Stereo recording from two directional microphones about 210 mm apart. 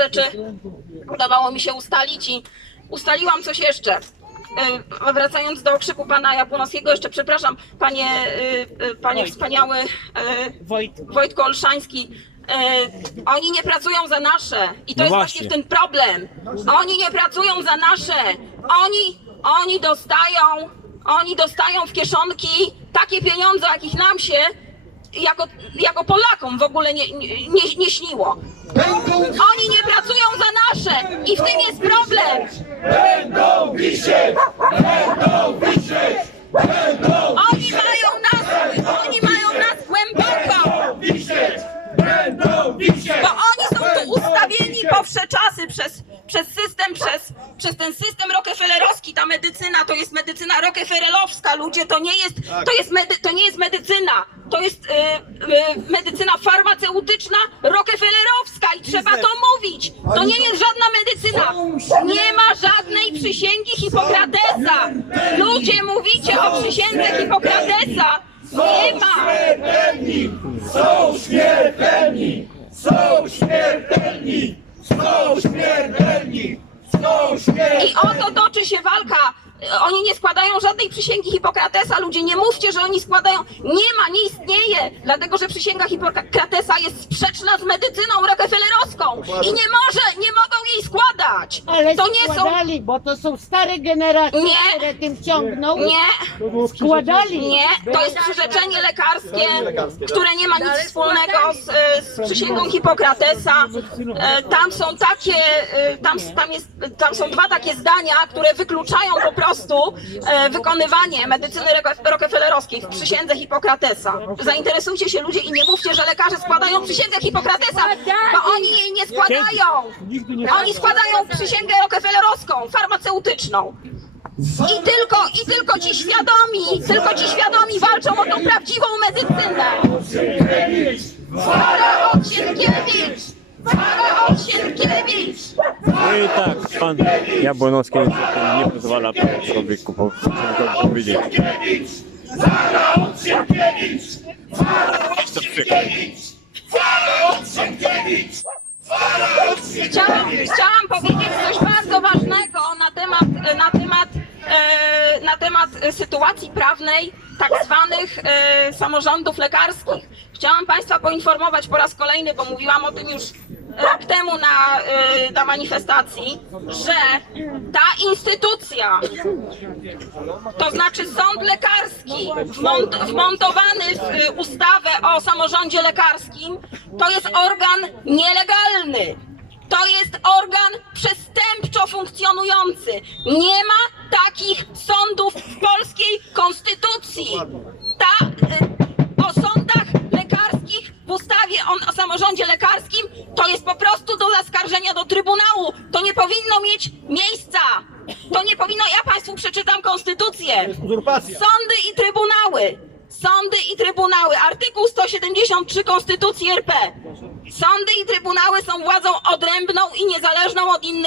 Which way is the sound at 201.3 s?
25° left (ahead or behind).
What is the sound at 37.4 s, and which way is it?
Battle cry, 25° left (ahead or behind).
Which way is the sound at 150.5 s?
25° left (ahead or behind).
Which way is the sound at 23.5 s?
25° left (ahead or behind).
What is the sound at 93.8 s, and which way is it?
A woman's voice, 30° left (ahead or behind).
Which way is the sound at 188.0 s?
25° left (ahead or behind).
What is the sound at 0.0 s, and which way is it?
A man's voice, 25° left (ahead or behind).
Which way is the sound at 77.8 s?
20° left (ahead or behind).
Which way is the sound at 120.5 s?
20° left (ahead or behind).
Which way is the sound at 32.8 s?
40° right (ahead or behind).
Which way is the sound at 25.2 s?
25° left (ahead or behind).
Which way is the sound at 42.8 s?
20° left (ahead or behind).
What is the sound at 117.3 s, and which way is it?
Music, 20° left (ahead or behind).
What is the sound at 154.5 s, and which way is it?
A woman's voice, 25° left (ahead or behind).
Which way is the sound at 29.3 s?
25° left (ahead or behind).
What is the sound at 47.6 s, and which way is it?
Speech, 20° right (ahead or behind).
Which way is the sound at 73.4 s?
40° left (ahead or behind).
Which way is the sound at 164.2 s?
25° left (ahead or behind).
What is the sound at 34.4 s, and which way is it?
Battle cry, 20° right (ahead or behind).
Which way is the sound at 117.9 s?
55° right (ahead or behind).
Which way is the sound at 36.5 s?
20° right (ahead or behind).